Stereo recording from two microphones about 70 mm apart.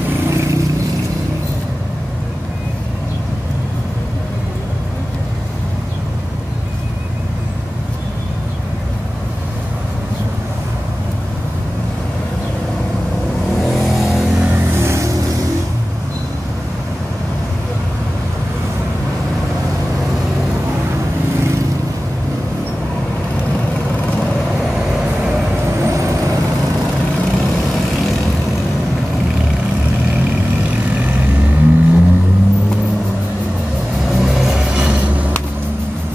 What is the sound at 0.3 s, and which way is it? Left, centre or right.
Vehicle, right.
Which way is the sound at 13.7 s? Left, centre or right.
Centre.